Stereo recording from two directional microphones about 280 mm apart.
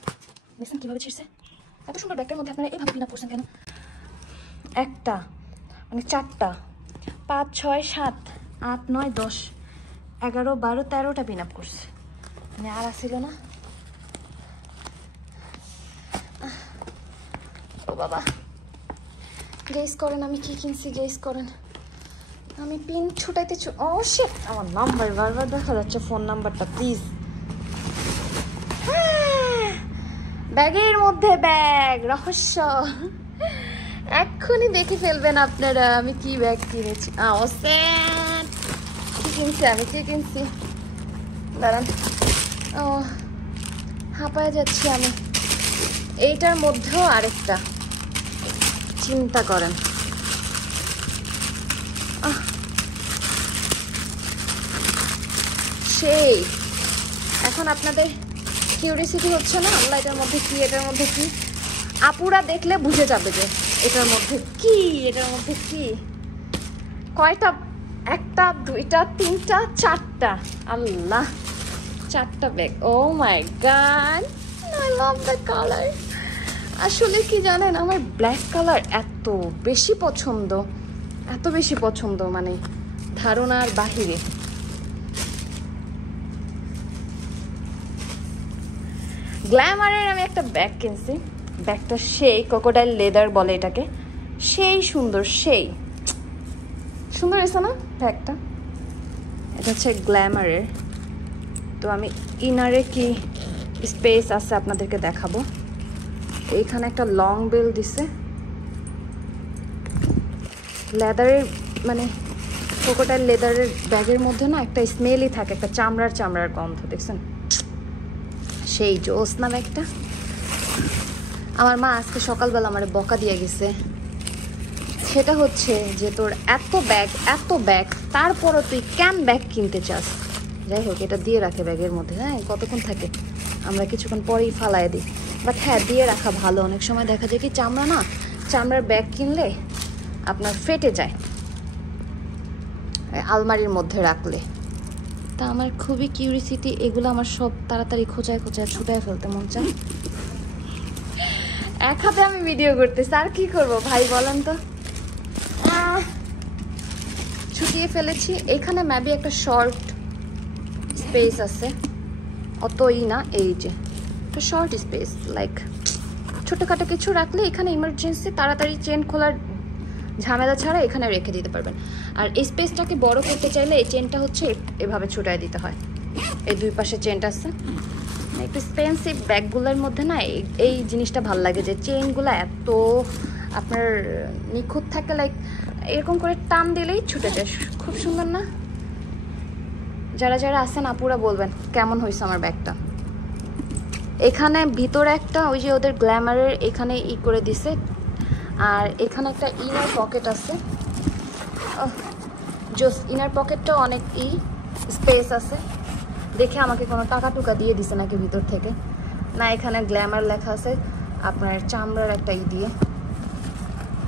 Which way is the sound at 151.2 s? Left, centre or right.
Centre.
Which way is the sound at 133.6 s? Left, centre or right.
Centre.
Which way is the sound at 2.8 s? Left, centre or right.
Centre.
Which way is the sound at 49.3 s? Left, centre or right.
Centre.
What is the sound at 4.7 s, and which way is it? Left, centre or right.
A woman's voice, centre.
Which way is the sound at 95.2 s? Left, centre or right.
Centre.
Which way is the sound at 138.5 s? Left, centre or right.
Centre.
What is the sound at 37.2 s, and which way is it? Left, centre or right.
Female singing, centre.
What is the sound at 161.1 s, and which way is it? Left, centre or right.
A woman's voice, centre.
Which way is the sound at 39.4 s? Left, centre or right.
Centre.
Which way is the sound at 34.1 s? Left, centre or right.
Centre.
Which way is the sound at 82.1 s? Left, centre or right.
Centre.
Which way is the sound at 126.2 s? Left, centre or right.
Centre.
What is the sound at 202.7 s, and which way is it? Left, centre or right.
A woman's voice, centre.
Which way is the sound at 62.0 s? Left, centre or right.
Centre.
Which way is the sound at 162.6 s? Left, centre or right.
Centre.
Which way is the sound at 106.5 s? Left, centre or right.
Centre.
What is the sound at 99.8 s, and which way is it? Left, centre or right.
Speech, centre.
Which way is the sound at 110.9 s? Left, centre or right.
Centre.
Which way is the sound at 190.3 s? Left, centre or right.
Centre.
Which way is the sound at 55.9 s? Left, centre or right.
Centre.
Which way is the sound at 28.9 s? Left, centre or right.
Centre.